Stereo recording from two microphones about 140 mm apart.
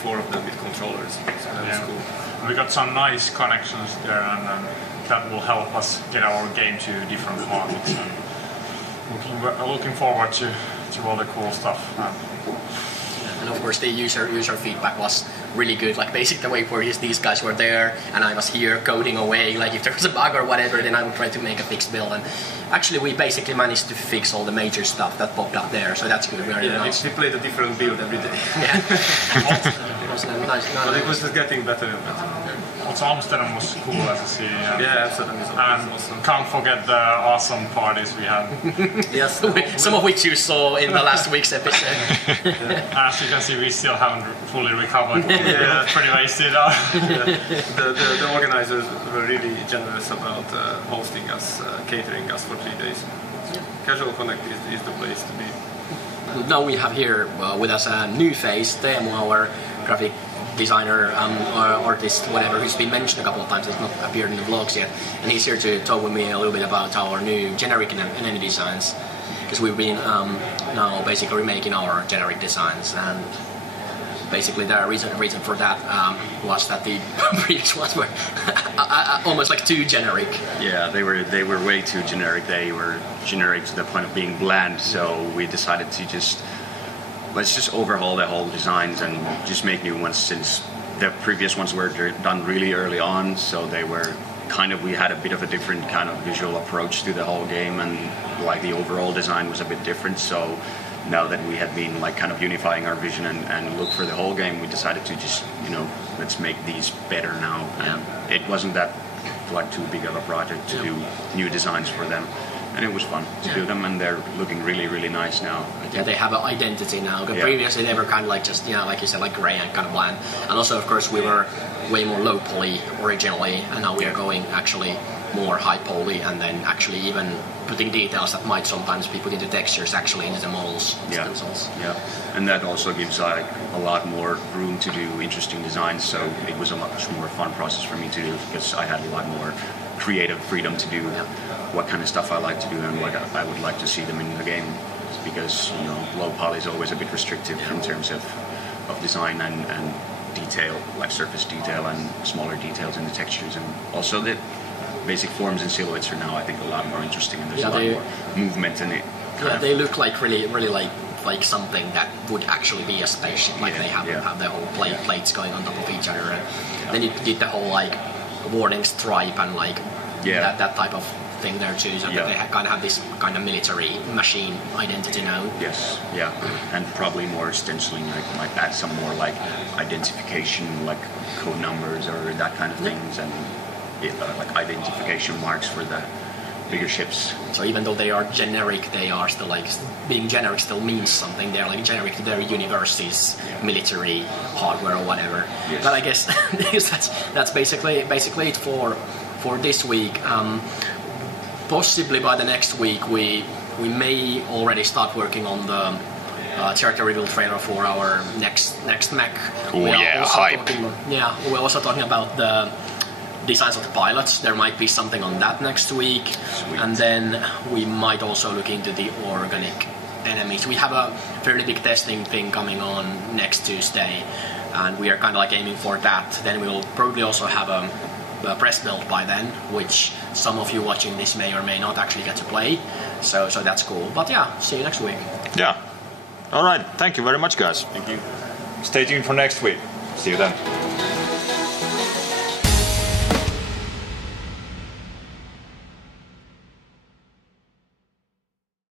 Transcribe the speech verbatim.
four of them with controllers. So that yeah. was cool. We got some nice connections there, and, and that will help us get our game to different markets. And looking, looking forward to, to all the cool stuff. And, and of course, the user user feedback was really good. Like basically the way where these guys were there, and I was here coding away. Like if there was a bug or whatever, then I would try to make a fixed build. And actually, we basically managed to fix all the major stuff that popped up there. So that's good. Very yeah, nice. We played a different build every day. Yeah. It was nice. No, but it was just getting better and better. Also, Amsterdam was cool as a city. Yeah, yeah Amsterdam is and awesome. Can't forget the awesome parties we had. Yes, some of which you saw in the last week's episode. Yeah. As you can see, we still haven't fully recovered. Yeah, pretty wasted. Yeah. the, the, the organizers were really generous about uh, hosting us, uh, catering us for three days. Yeah. Casual Connect is, is the place to be. Now we have here uh, with us a new face, Teemu, our graphic designer, um, or artist, whatever, who's been mentioned a couple of times. He's not appeared in the vlogs yet, and he's here to talk with me a little bit about our new generic enemy designs, because we've been um, now basically remaking our generic designs, and basically the reason reason for that um, was that the previous ones were almost like too generic. Yeah, they were they were way too generic. They were generic to the point of being bland. So we decided to just let's just overhaul the whole designs and just make new ones, since the previous ones were done really early on, so they were kind of, we had a bit of a different kind of visual approach to the whole game, and like the overall design was a bit different. So now that we had been like kind of unifying our vision and, and look for the whole game, we decided to just, you know, let's make these better now. And it wasn't that like too big of a project to yeah. do new designs for them. And it was fun to yeah. do them, and they're looking really, really nice now. Yeah, they have an identity now. Yeah. Previously, they were kind of like just, you know, like you said, like grey and kind of bland. And also, of course, we were way more low poly originally, and now we are going actually more high poly, and then actually even putting details that might sometimes be put into textures actually into the models yeah. themselves. Yeah, and that also gives like a lot more room to do interesting designs. So it was a much more fun process for me to do, because I had a lot more creative freedom to do yeah. what kind of stuff I like to do and what I would like to see them in the game, because, you know, low poly is always a bit restrictive yeah. in terms of, of design and, and detail, like surface detail and smaller details in the textures, and also the basic forms and silhouettes are now, I think, a lot more interesting, and there's yeah, a lot they, more movement in it. Yeah, they look like really, really like like something that would actually be a spaceship. Like yeah, they have yeah. have their whole plate, yeah. plates going on top of each other, and yeah. then you did the whole like warning stripe and like yeah. that that type of thing there too, so yeah. that they kind of have this kind of military machine identity now. Yes, yeah, and probably more stenciling, like might add some more like identification, like code numbers or that kind of things, and it, uh, like identification marks for the bigger ships. So even though they are generic, they are still like, being generic still means something. They're like generic to their universities, yeah. military hardware or whatever. Yes. But I guess that's that's basically basically it for for this week. Um, possibly by the next week we we may already start working on the uh, character reveal trailer for our next next mech. Oh yeah, hype. Talking, yeah, we're also talking about the designs of the pilots. There might be something on that next week. Sweet. And then we might also look into the organic enemies. We have a fairly big testing thing coming on next Tuesday, and we are kind of like aiming for that. Then we will probably also have a, a press build by then, which some of you watching this may or may not actually get to play. So, so that's cool. But yeah, see you next week. Yeah. All right. Thank you very much, guys. Thank you. Stay tuned for next week. See you then.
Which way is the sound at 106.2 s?
10° left (ahead or behind).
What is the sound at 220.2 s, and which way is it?
Speech, 15° right (ahead or behind).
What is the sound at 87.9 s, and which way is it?
Speech, 10° left (ahead or behind).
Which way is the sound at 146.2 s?
10° left (ahead or behind).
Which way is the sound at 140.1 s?
5° left (ahead or behind).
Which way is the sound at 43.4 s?
50° right (ahead or behind).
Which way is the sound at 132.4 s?
15° left (ahead or behind).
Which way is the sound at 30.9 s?
15° left (ahead or behind).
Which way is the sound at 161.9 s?
15° right (ahead or behind).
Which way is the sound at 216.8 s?
20° right (ahead or behind).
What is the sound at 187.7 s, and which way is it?
Speech, 20° right (ahead or behind).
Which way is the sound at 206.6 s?
15° right (ahead or behind).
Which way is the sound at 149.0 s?
5° left (ahead or behind).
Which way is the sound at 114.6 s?
5° left (ahead or behind).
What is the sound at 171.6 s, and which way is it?
A man's voice, 15° right (ahead or behind).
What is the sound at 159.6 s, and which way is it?
A man's voice, 15° right (ahead or behind).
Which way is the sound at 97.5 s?
5° left (ahead or behind).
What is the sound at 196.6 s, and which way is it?
Speech, 15° right (ahead or behind).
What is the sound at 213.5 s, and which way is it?
Speech, 15° right (ahead or behind).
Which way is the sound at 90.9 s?
10° left (ahead or behind).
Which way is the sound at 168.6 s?
15° right (ahead or behind).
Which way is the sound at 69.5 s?
15° right (ahead or behind).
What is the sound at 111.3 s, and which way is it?
Speech, 10° left (ahead or behind).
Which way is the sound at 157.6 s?
15° right (ahead or behind).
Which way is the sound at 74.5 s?
15° right (ahead or behind).